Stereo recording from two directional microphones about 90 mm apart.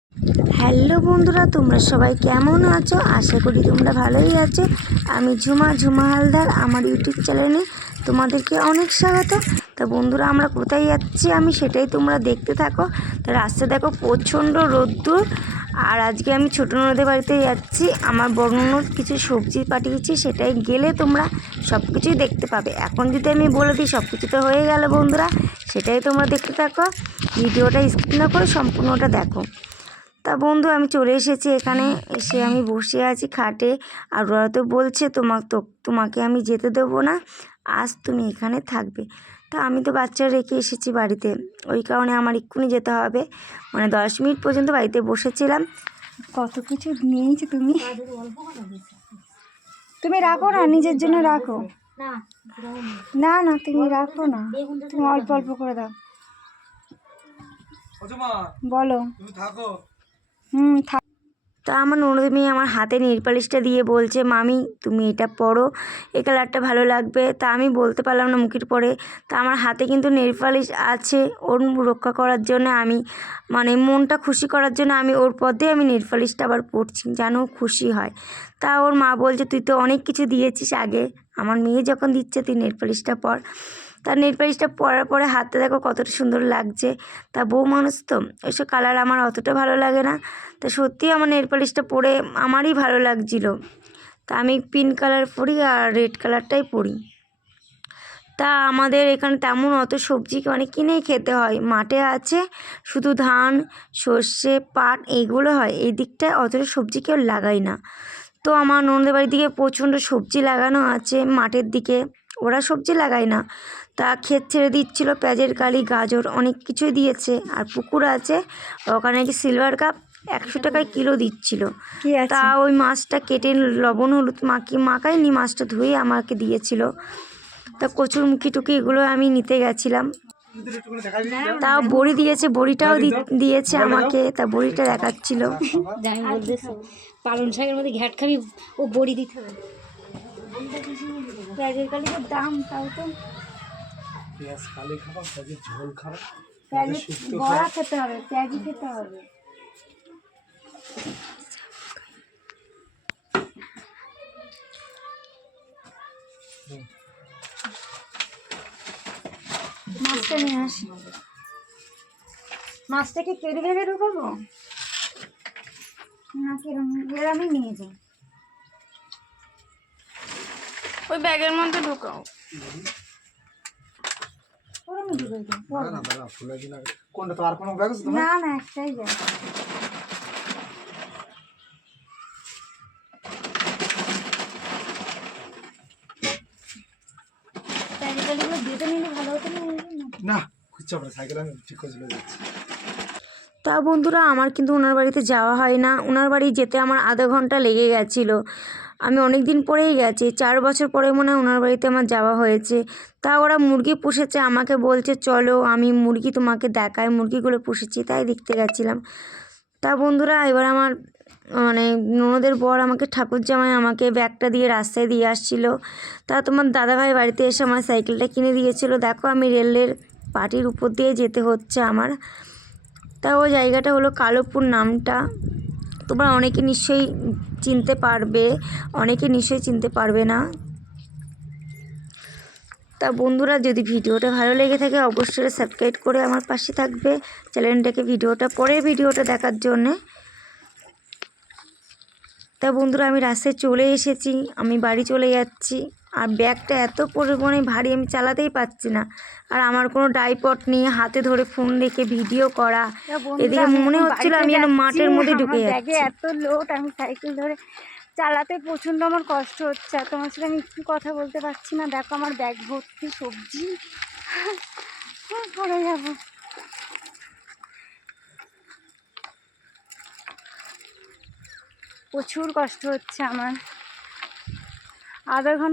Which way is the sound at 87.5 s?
15° right (ahead or behind).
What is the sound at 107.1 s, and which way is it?
Speech, 35° right (ahead or behind).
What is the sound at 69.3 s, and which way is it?
Speech, 20° right (ahead or behind).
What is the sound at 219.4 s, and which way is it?
Speech, 50° right (ahead or behind).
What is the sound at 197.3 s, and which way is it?
Speech, 30° right (ahead or behind).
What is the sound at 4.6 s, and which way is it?
Speech, 40° right (ahead or behind).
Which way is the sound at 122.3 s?
25° right (ahead or behind).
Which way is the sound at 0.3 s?
90° right.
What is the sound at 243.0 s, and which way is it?
Speech, 40° right (ahead or behind).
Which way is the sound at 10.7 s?
40° right (ahead or behind).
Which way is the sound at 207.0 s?
30° right (ahead or behind).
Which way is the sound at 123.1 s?
30° right (ahead or behind).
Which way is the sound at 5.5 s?
25° right (ahead or behind).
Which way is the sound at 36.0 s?
40° right (ahead or behind).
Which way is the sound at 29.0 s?
35° right (ahead or behind).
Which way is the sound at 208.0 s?
40° right (ahead or behind).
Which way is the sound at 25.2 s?
25° right (ahead or behind).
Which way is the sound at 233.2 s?
30° right (ahead or behind).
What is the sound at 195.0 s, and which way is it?
Speech, 50° right (ahead or behind).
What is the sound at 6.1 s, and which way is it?
Speech, 55° right (ahead or behind).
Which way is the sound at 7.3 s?
40° right (ahead or behind).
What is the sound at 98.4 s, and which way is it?
A woman's voice, 20° right (ahead or behind).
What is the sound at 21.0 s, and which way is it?
Speech, 15° right (ahead or behind).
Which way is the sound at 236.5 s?
45° right (ahead or behind).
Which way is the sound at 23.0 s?
20° right (ahead or behind).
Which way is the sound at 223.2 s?
55° right (ahead or behind).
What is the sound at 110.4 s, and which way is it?
Speech, 40° right (ahead or behind).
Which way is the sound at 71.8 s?
25° right (ahead or behind).